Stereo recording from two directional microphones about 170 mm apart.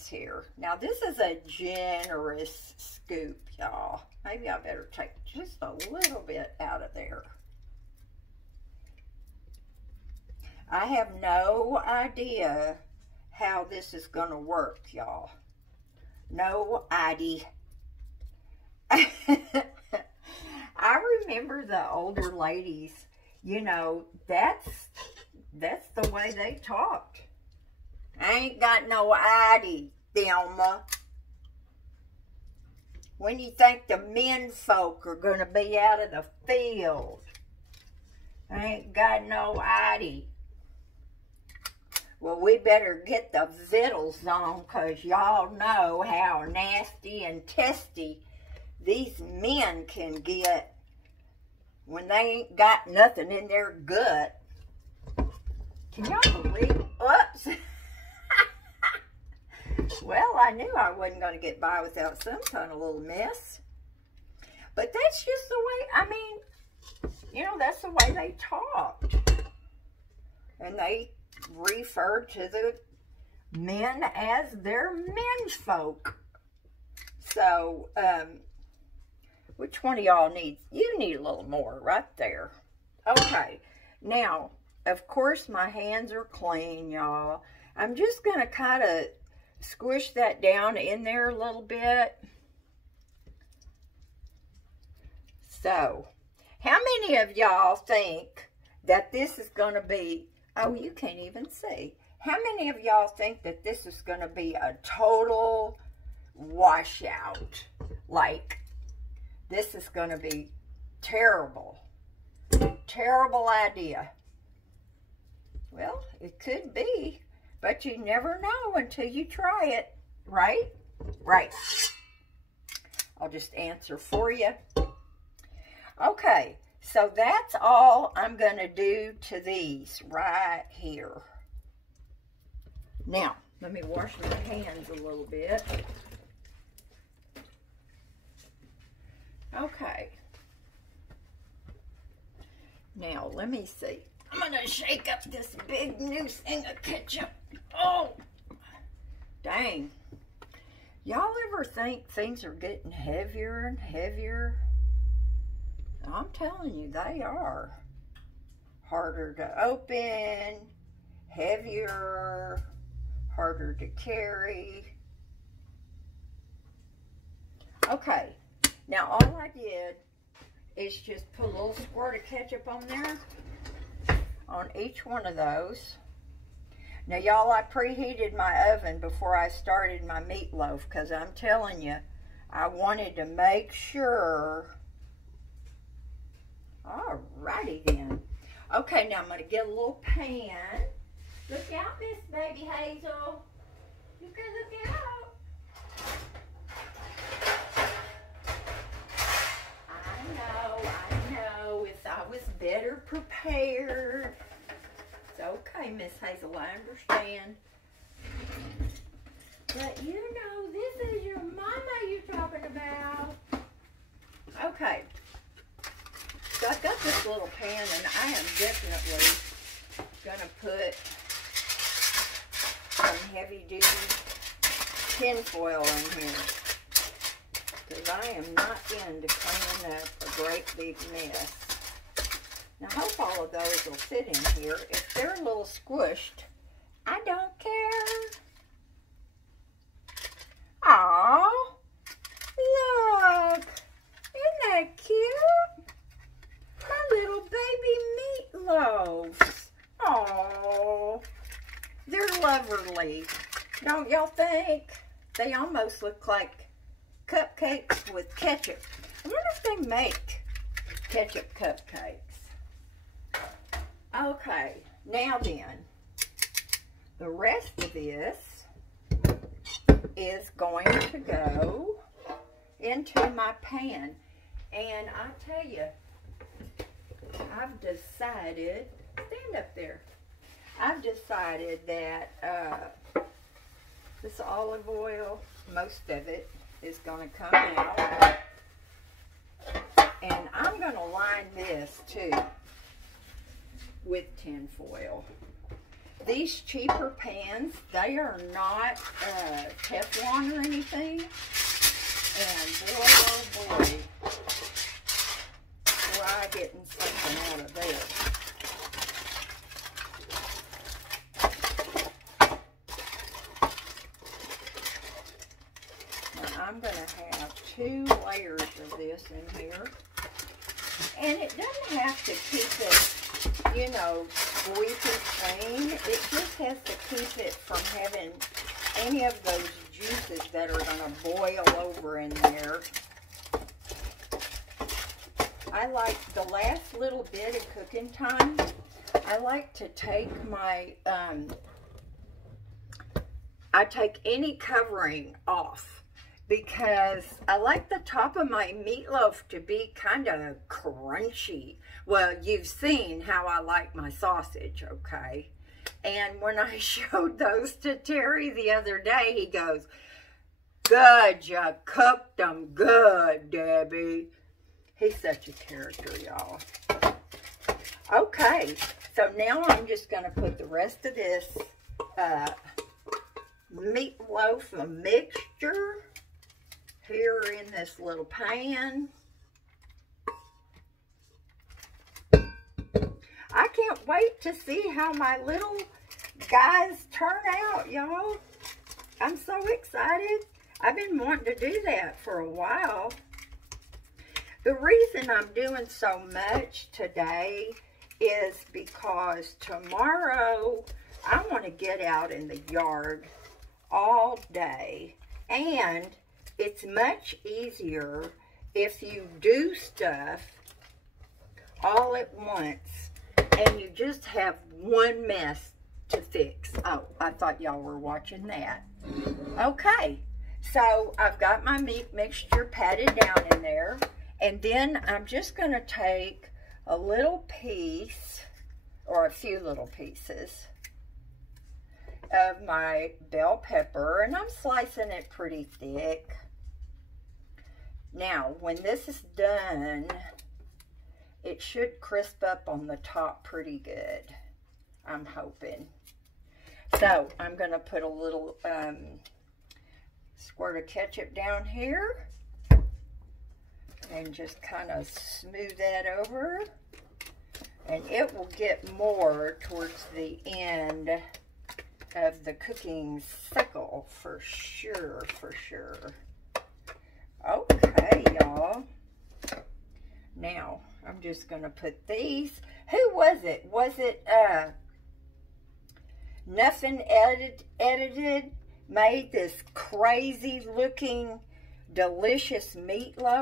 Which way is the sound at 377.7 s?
Centre (ahead or behind).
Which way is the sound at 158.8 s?
15° left (ahead or behind).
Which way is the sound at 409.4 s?
5° right (ahead or behind).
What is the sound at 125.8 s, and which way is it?
A woman's voice, 10° left (ahead or behind).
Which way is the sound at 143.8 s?
35° left (ahead or behind).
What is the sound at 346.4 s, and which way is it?
Speech, 10° left (ahead or behind).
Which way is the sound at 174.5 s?
5° left (ahead or behind).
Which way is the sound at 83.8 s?
10° left (ahead or behind).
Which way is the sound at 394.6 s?
5° right (ahead or behind).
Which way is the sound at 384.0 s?
5° right (ahead or behind).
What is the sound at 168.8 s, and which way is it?
Speech, 10° left (ahead or behind).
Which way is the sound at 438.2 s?
5° right (ahead or behind).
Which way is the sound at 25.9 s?
15° left (ahead or behind).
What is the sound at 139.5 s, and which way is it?
Speech, 40° left (ahead or behind).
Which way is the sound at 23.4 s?
10° left (ahead or behind).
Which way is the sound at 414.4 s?
Centre (ahead or behind).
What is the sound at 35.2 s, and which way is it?
A woman's voice, 10° left (ahead or behind).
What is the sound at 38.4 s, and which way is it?
A woman's voice, 10° left (ahead or behind).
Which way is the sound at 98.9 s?
15° left (ahead or behind).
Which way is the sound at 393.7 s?
15° right (ahead or behind).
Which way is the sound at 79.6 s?
15° left (ahead or behind).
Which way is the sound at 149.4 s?
35° left (ahead or behind).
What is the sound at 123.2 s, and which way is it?
A woman's voice, 10° left (ahead or behind).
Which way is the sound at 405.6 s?
5° right (ahead or behind).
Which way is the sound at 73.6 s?
5° left (ahead or behind).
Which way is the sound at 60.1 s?
10° left (ahead or behind).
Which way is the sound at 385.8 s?
10° right (ahead or behind).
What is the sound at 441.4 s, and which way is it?
Speech, 5° right (ahead or behind).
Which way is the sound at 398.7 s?
5° right (ahead or behind).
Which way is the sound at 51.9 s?
25° left (ahead or behind).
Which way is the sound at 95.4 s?
Centre (ahead or behind).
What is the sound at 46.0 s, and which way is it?
Speech, 10° left (ahead or behind).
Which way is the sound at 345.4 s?
10° left (ahead or behind).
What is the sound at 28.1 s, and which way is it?
Speech, 25° left (ahead or behind).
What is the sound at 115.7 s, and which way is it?
A woman's voice, 5° left (ahead or behind).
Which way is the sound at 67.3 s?
10° left (ahead or behind).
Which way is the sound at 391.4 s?
5° right (ahead or behind).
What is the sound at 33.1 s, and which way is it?
Speech, 25° left (ahead or behind).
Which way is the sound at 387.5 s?
5° right (ahead or behind).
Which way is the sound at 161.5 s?
15° left (ahead or behind).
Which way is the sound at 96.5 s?
Centre (ahead or behind).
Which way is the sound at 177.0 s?
10° left (ahead or behind).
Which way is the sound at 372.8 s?
20° right (ahead or behind).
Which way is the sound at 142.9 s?
25° left (ahead or behind).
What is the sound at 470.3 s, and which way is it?
Speech, 5° right (ahead or behind).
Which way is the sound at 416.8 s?
15° left (ahead or behind).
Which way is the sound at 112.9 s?
Centre (ahead or behind).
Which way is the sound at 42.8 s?
20° left (ahead or behind).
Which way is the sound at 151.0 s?
25° left (ahead or behind).